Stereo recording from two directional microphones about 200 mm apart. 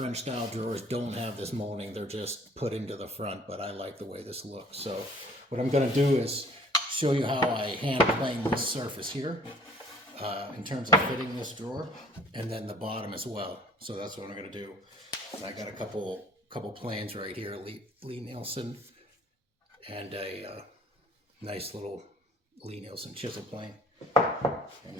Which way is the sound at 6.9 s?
25° right (ahead or behind).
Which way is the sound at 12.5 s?
25° right (ahead or behind).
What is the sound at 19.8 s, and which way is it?
Speech, 30° right (ahead or behind).